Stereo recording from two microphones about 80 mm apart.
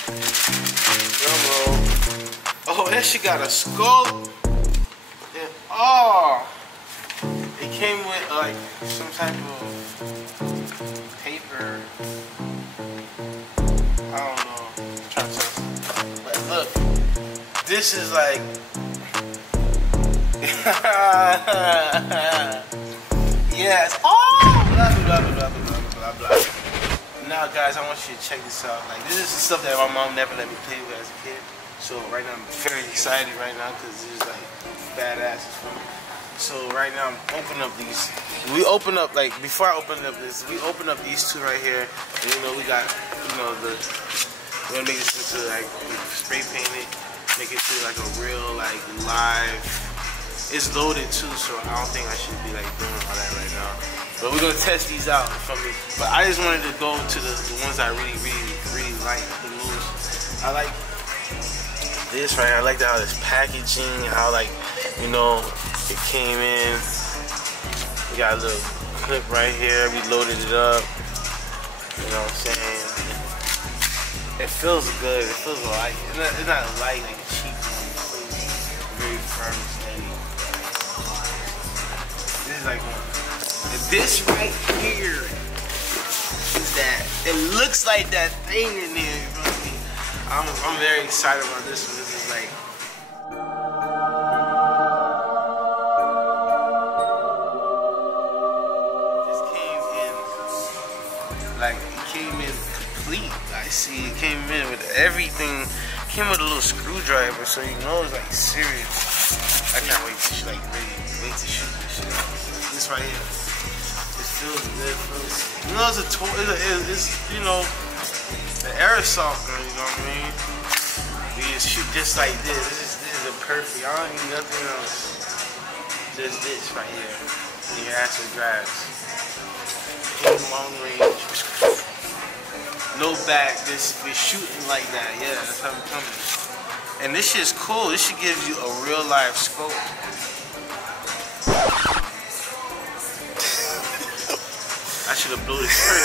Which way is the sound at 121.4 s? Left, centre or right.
Centre.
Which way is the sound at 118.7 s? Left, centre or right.
Centre.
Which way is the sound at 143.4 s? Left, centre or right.
Centre.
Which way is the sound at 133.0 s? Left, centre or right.
Centre.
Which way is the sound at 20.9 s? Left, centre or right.
Centre.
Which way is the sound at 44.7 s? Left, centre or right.
Centre.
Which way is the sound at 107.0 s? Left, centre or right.
Centre.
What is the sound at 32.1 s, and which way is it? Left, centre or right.
Speech, centre.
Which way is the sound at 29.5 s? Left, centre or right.
Centre.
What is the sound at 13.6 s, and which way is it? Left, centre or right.
Music, centre.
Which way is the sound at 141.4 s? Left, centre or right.
Right.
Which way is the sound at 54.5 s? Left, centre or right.
Right.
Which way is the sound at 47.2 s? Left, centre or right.
Centre.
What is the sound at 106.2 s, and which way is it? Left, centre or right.
Speech, centre.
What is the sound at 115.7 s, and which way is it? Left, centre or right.
Speech, centre.